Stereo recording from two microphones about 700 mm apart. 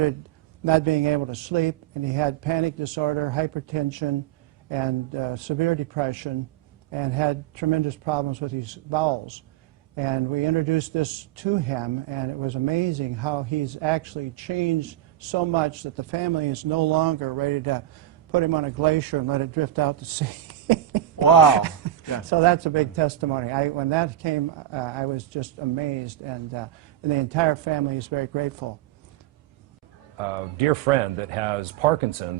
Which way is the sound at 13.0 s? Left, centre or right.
Right.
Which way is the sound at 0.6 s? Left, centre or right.
Right.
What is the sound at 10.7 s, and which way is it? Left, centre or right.
A man's voice, right.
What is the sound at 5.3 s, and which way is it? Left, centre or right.
A man's voice, right.